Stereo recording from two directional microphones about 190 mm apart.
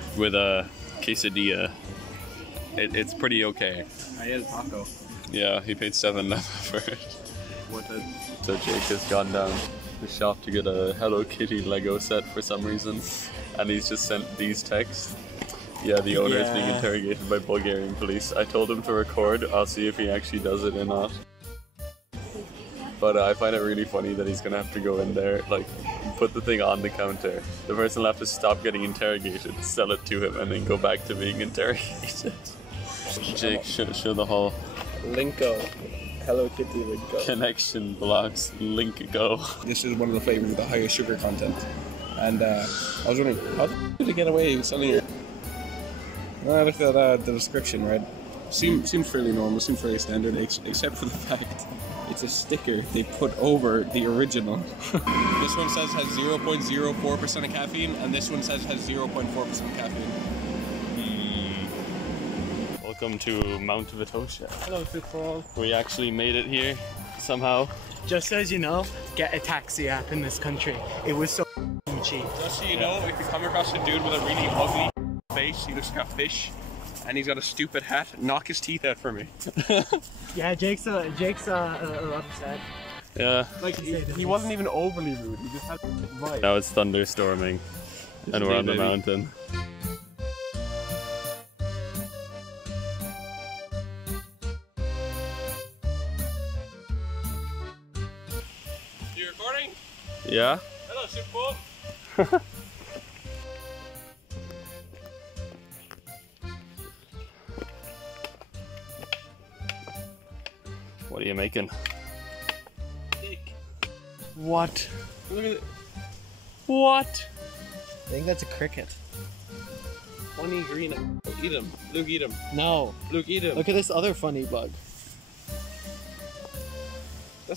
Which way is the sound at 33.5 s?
5° left (ahead or behind).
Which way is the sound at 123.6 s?
40° right (ahead or behind).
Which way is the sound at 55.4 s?
45° right (ahead or behind).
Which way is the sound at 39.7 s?
50° right (ahead or behind).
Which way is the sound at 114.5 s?
10° right (ahead or behind).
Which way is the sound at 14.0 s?
5° left (ahead or behind).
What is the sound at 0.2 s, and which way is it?
Speech, centre (ahead or behind).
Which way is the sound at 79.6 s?
30° left (ahead or behind).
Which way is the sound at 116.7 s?
5° left (ahead or behind).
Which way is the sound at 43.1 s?
45° right (ahead or behind).